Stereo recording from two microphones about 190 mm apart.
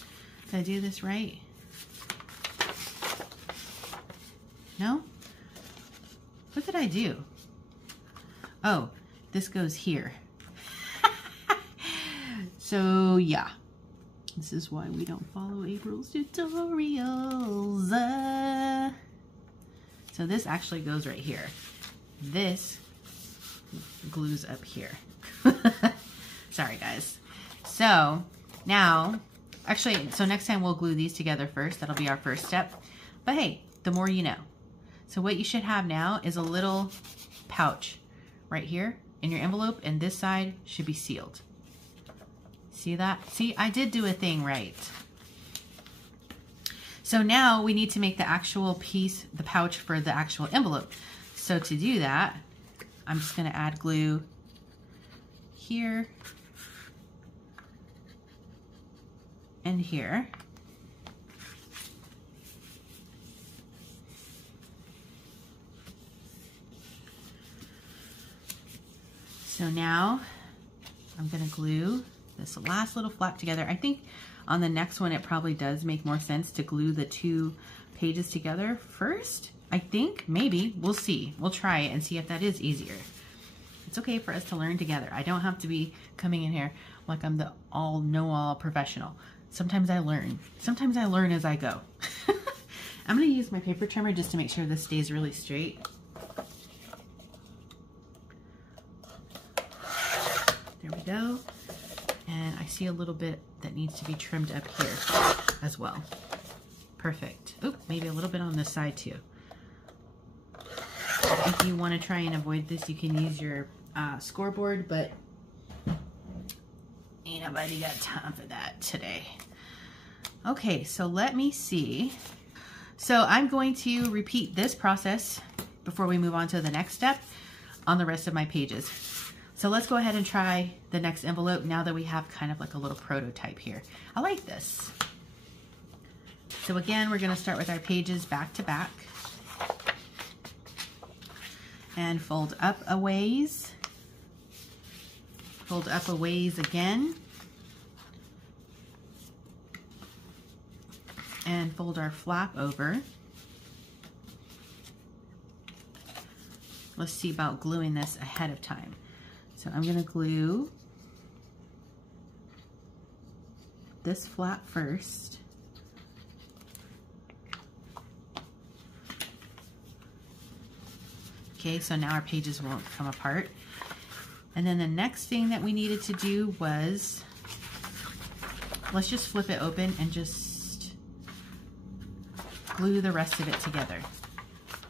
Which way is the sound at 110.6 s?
5° left (ahead or behind).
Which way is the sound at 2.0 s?
5° left (ahead or behind).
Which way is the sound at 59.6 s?
5° left (ahead or behind).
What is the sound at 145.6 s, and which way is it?
Speech, centre (ahead or behind).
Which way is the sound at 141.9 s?
Centre (ahead or behind).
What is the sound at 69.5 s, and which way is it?
Speech, 5° right (ahead or behind).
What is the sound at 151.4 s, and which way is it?
Speech, centre (ahead or behind).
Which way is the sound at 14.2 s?
Centre (ahead or behind).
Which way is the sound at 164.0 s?
15° left (ahead or behind).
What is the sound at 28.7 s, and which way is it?
Speech, centre (ahead or behind).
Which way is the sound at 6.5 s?
Centre (ahead or behind).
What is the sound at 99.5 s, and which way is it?
Filing, 5° left (ahead or behind).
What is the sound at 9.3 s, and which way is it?
Speech, centre (ahead or behind).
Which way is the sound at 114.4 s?
15° left (ahead or behind).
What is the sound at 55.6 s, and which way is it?
Speech, centre (ahead or behind).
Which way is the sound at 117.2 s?
Centre (ahead or behind).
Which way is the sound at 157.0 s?
Centre (ahead or behind).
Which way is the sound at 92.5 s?
Centre (ahead or behind).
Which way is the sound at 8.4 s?
Centre (ahead or behind).